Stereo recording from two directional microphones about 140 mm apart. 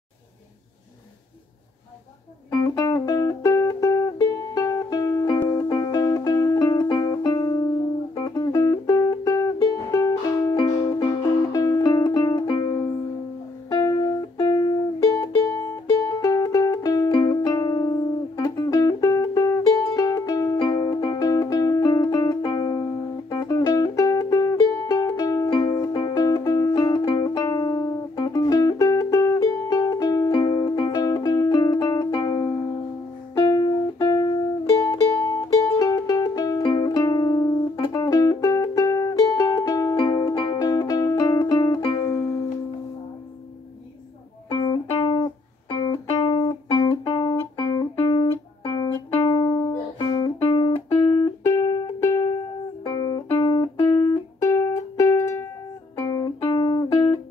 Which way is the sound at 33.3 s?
30° left (ahead or behind).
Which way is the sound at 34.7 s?
15° left (ahead or behind).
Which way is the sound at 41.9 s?
20° left (ahead or behind).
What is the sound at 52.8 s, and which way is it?
Music, 35° left (ahead or behind).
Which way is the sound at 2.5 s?
25° left (ahead or behind).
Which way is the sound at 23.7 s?
25° left (ahead or behind).